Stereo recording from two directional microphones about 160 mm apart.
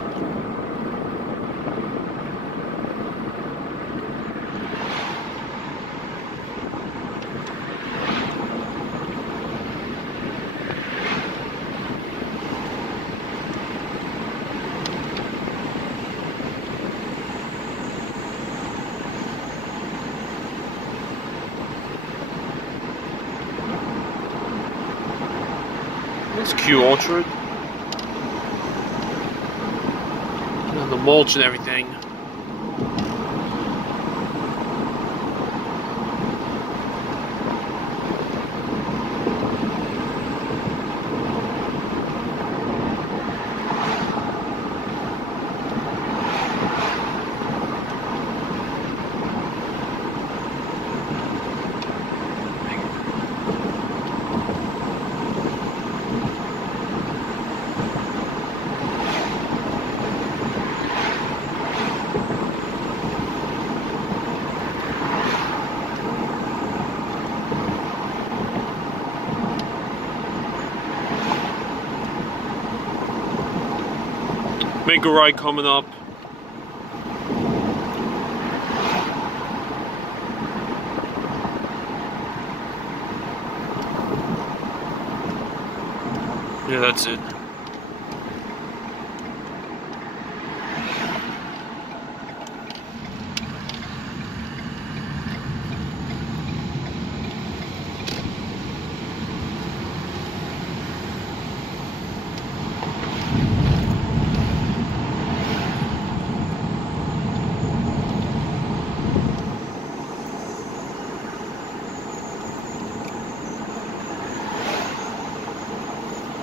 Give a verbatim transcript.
It's Q Orchard. And the mulch and everything. Mega ride coming up. Yeah, that's it.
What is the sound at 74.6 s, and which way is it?
Speech, 10° left (ahead or behind).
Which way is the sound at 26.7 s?
15° left (ahead or behind).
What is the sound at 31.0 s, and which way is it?
Speech, 20° left (ahead or behind).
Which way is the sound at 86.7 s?
10° left (ahead or behind).